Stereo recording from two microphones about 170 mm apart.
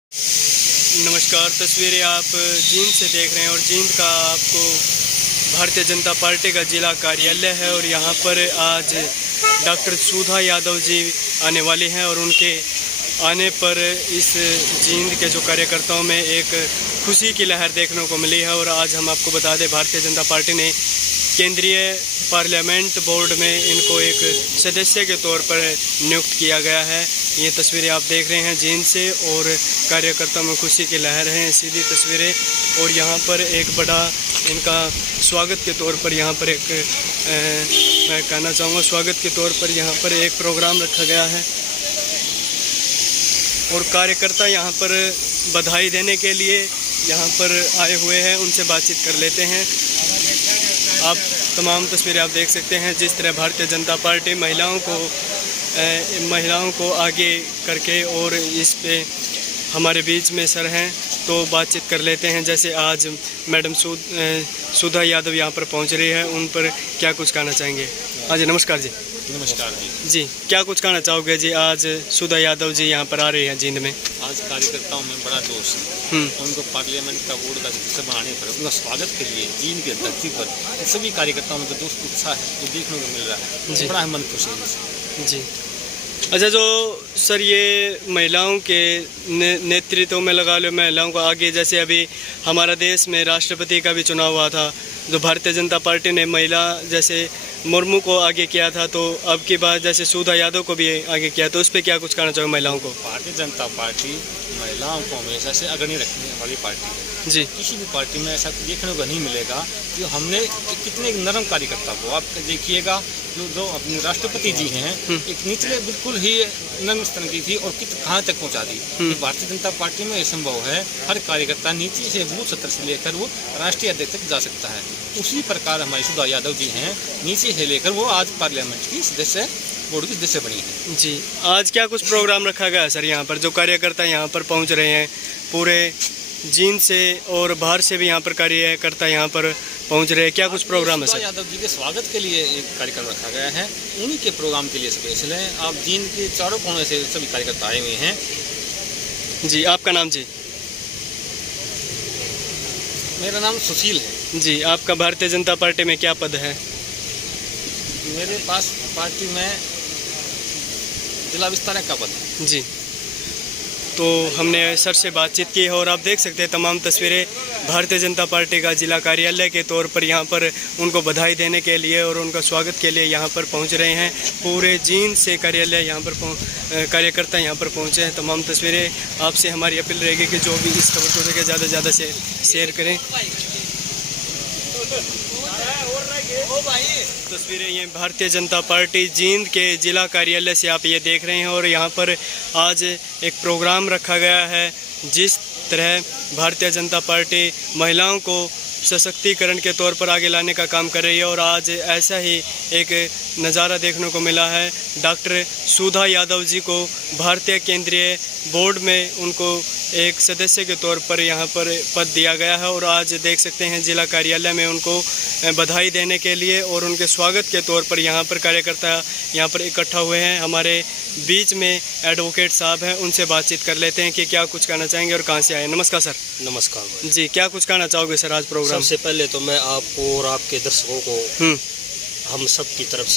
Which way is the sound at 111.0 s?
5° right (ahead or behind).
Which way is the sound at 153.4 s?
5° right (ahead or behind).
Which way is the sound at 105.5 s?
5° right (ahead or behind).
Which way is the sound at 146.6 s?
5° right (ahead or behind).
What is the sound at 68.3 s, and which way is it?
Speech, 15° right (ahead or behind).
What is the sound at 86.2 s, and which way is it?
Speech, 5° right (ahead or behind).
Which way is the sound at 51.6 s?
5° right (ahead or behind).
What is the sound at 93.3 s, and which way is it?
Speech, 5° right (ahead or behind).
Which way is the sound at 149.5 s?
5° right (ahead or behind).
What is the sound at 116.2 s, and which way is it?
Speech, 5° right (ahead or behind).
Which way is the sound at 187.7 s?
5° right (ahead or behind).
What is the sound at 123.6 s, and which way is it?
Speech, 5° right (ahead or behind).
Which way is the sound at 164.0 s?
Centre (ahead or behind).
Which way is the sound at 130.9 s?
5° right (ahead or behind).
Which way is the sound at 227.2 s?
5° right (ahead or behind).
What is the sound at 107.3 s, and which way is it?
Speech, 10° right (ahead or behind).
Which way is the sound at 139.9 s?
10° right (ahead or behind).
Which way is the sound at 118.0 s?
5° right (ahead or behind).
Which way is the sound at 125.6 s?
10° right (ahead or behind).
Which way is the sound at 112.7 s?
5° right (ahead or behind).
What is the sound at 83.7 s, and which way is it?
Speech, 5° right (ahead or behind).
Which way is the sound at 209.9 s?
5° right (ahead or behind).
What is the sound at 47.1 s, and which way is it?
Speech, 5° right (ahead or behind).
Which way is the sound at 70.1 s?
5° right (ahead or behind).